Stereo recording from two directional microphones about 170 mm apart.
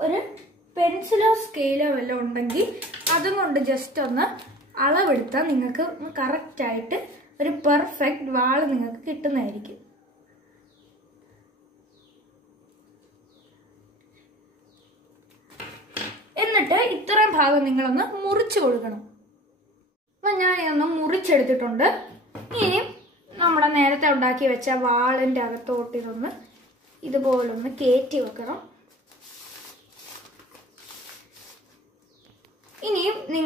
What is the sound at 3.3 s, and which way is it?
A woman's voice, 60° right (ahead or behind).